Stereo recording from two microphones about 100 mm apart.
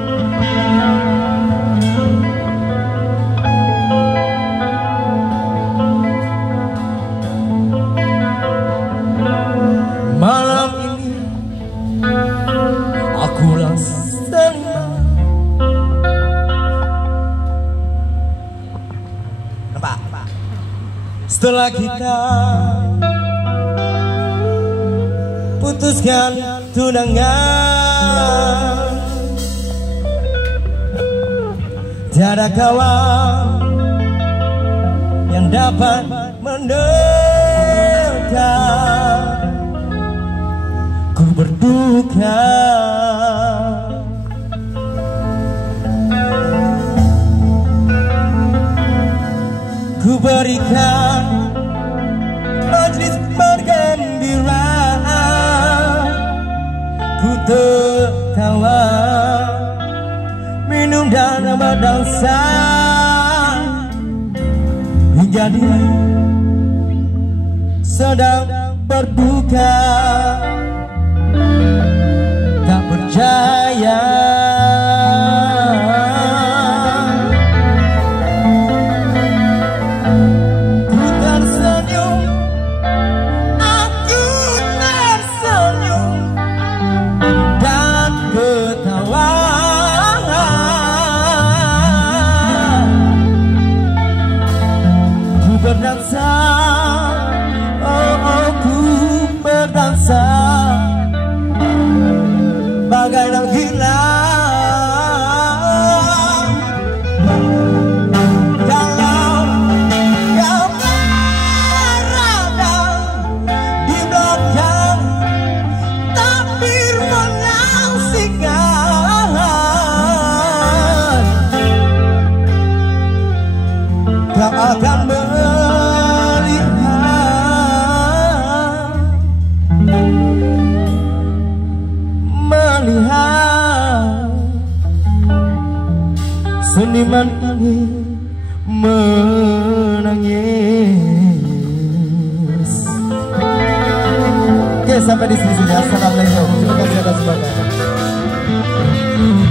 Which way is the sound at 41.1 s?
25° left (ahead or behind).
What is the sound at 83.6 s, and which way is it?
Music, 20° left (ahead or behind).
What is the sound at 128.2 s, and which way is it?
Music, 30° left (ahead or behind).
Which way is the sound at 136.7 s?
15° left (ahead or behind).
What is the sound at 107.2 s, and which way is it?
Music, 30° left (ahead or behind).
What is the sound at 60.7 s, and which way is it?
Music, 25° left (ahead or behind).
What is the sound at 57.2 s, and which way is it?
Music, 25° left (ahead or behind).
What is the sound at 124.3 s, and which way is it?
Music, 30° left (ahead or behind).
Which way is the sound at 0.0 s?
25° left (ahead or behind).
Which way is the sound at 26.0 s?
30° left (ahead or behind).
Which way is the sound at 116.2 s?
30° left (ahead or behind).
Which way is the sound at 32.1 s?
30° left (ahead or behind).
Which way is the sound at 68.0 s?
25° left (ahead or behind).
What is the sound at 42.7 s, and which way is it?
Music, 30° left (ahead or behind).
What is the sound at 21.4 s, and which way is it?
Music, 25° left (ahead or behind).